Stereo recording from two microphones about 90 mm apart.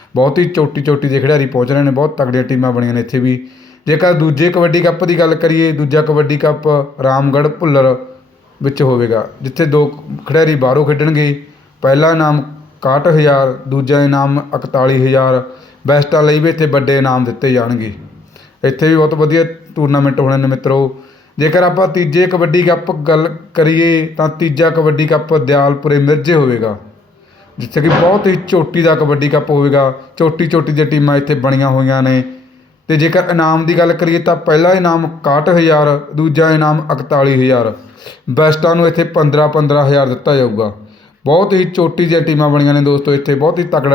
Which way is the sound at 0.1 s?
45° left (ahead or behind).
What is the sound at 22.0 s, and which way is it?
Speech, 45° left (ahead or behind).